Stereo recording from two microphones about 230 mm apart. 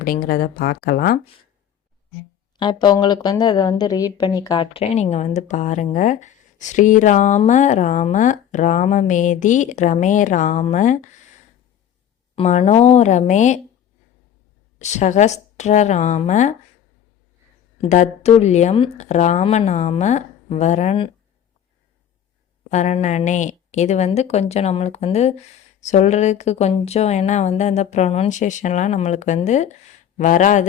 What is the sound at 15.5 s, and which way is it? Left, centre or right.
Speech, left.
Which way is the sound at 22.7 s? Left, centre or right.
Left.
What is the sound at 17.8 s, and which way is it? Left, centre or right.
Speech, left.